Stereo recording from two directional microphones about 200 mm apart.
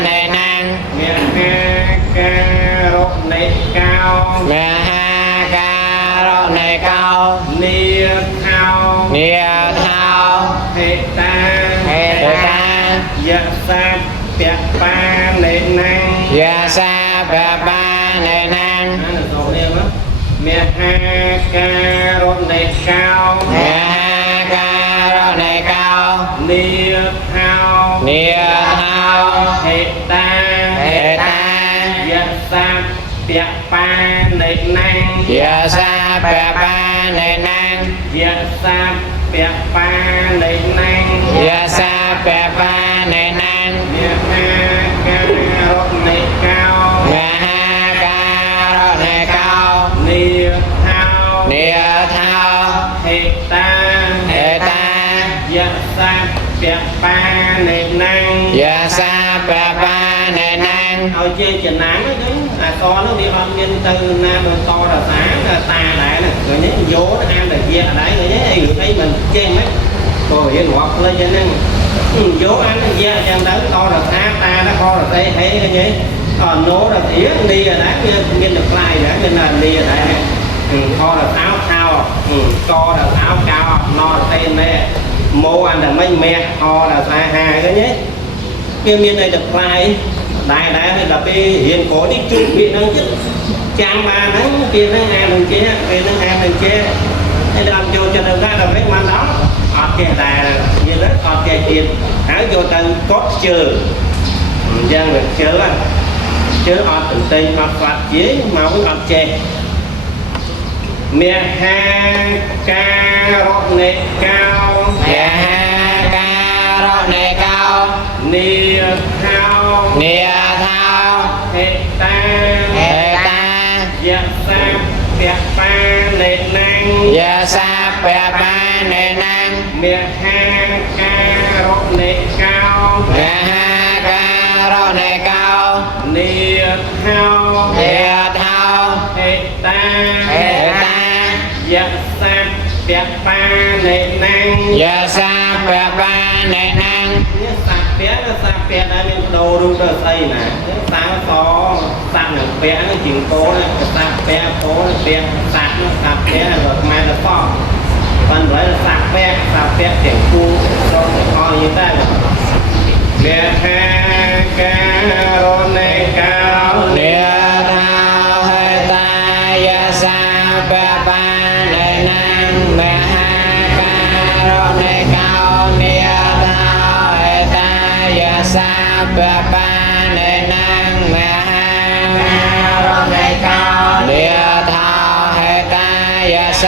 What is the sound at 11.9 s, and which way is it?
Sheep, 10° right (ahead or behind).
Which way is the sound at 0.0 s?
35° right (ahead or behind).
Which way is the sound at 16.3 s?
35° right (ahead or behind).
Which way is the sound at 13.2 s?
55° left (ahead or behind).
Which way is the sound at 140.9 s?
35° right (ahead or behind).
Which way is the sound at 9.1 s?
35° right (ahead or behind).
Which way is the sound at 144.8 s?
35° right (ahead or behind).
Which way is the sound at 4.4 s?
35° right (ahead or behind).